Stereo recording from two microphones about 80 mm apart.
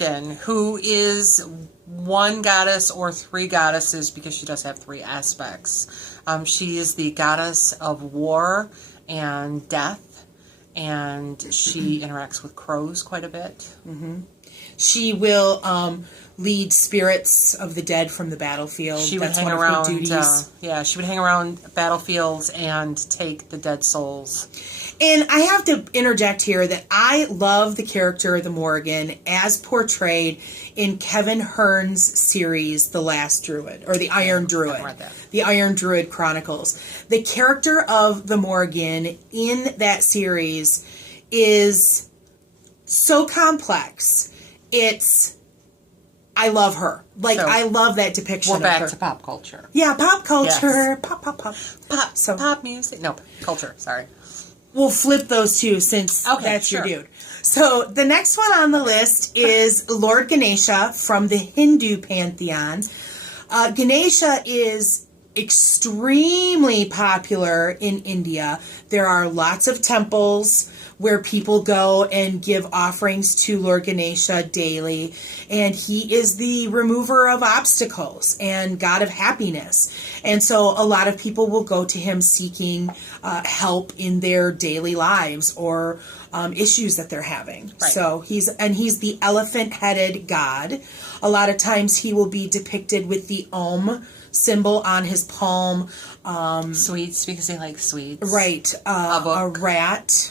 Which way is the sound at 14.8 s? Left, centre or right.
Left.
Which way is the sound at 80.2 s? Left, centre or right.
Left.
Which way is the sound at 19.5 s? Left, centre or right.
Right.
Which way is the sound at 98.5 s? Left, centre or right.
Left.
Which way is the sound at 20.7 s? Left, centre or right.
Right.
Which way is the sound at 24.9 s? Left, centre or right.
Left.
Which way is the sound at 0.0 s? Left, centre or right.
Right.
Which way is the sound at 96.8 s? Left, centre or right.
Centre.